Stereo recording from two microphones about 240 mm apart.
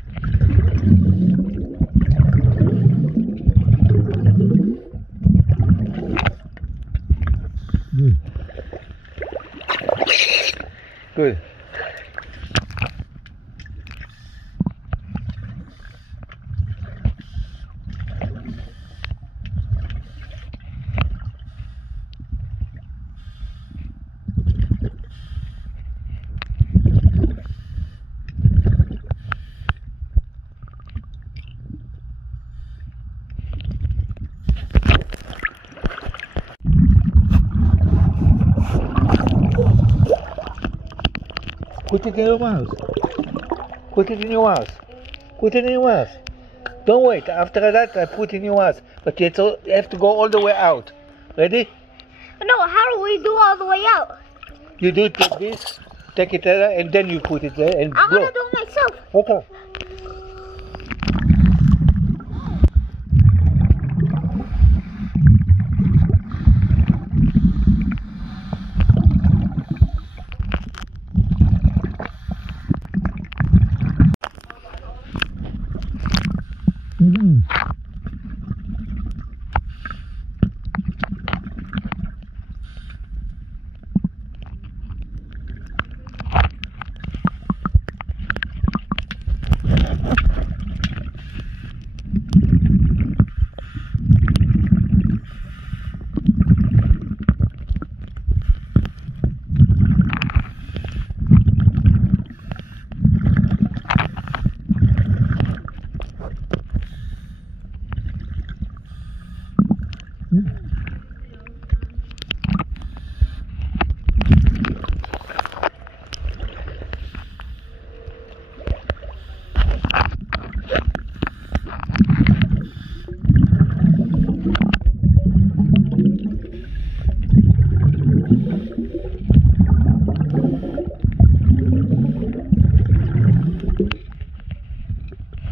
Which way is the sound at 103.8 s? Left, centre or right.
Left.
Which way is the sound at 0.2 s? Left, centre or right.
Centre.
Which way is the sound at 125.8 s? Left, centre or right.
Centre.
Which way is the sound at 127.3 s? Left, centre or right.
Centre.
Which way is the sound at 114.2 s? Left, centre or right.
Left.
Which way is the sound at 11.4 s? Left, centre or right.
Left.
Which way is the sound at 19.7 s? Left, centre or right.
Centre.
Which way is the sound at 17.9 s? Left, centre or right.
Centre.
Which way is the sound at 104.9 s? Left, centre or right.
Centre.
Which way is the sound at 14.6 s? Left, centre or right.
Centre.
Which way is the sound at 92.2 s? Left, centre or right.
Centre.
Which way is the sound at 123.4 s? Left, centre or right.
Centre.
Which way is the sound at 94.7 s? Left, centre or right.
Centre.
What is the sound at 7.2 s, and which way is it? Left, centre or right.
Boat, centre.